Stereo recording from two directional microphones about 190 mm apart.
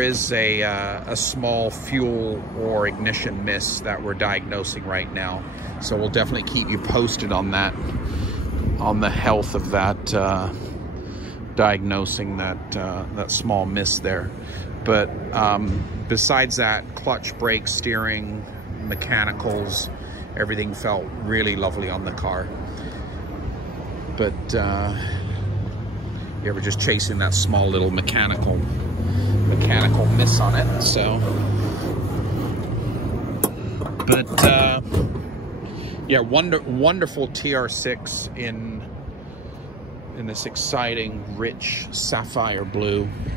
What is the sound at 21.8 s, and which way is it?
Speech, 15° right (ahead or behind).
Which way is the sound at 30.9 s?
35° right (ahead or behind).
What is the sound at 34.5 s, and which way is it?
Speech, 45° right (ahead or behind).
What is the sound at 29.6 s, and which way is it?
Speech, 10° right (ahead or behind).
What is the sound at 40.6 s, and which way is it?
Speech, 10° right (ahead or behind).